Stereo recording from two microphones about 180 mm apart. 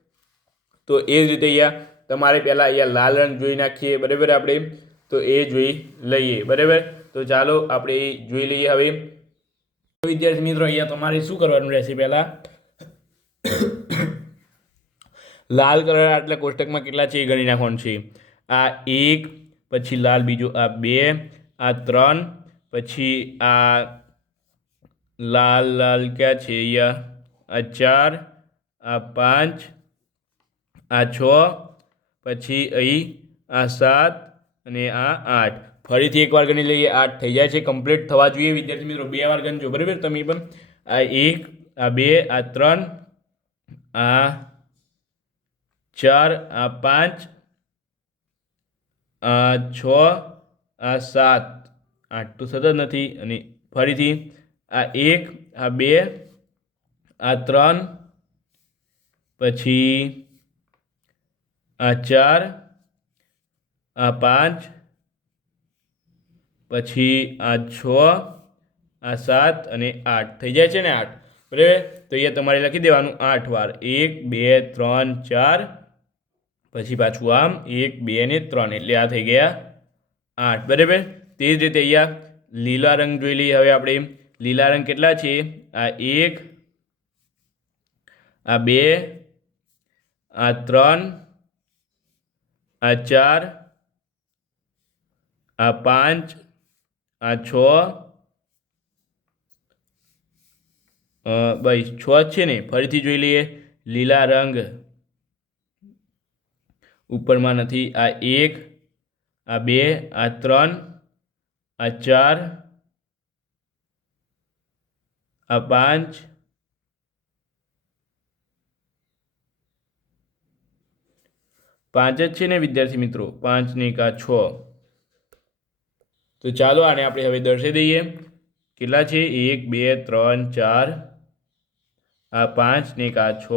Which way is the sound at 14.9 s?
35° left (ahead or behind).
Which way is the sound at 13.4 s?
35° left (ahead or behind).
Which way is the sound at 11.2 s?
30° left (ahead or behind).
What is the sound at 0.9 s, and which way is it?
Speech, 25° left (ahead or behind).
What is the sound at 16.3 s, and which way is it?
A man's voice, 25° left (ahead or behind).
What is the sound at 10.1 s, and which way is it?
A man's voice, 20° left (ahead or behind).